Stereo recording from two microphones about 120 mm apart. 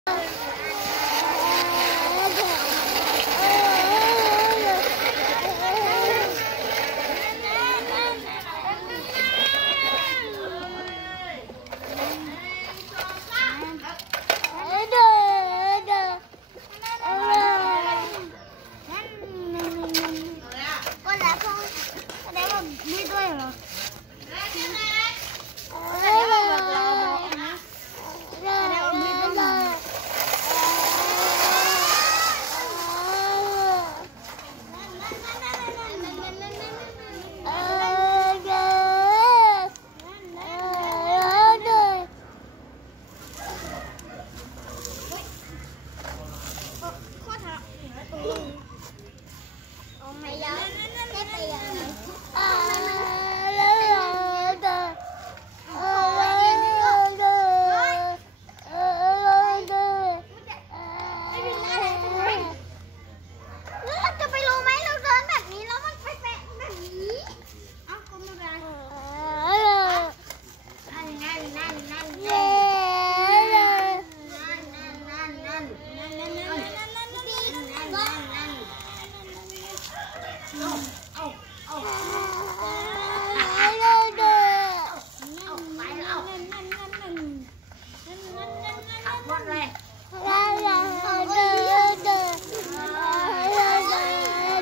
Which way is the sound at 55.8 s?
35° left (ahead or behind).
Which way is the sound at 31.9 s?
25° right (ahead or behind).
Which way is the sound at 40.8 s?
35° left (ahead or behind).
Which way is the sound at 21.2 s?
65° right (ahead or behind).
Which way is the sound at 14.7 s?
45° left (ahead or behind).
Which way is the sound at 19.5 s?
55° right (ahead or behind).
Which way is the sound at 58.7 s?
35° left (ahead or behind).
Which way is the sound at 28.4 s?
45° left (ahead or behind).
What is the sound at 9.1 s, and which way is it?
Run, 90° right.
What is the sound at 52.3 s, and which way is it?
Baby cry, 45° left (ahead or behind).